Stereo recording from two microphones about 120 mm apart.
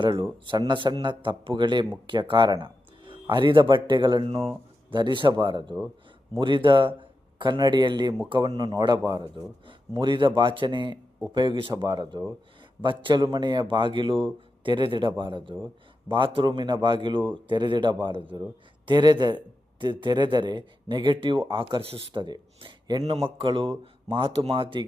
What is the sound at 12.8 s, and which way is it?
Speech, 45° right (ahead or behind).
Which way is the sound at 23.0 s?
50° right (ahead or behind).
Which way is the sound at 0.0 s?
45° right (ahead or behind).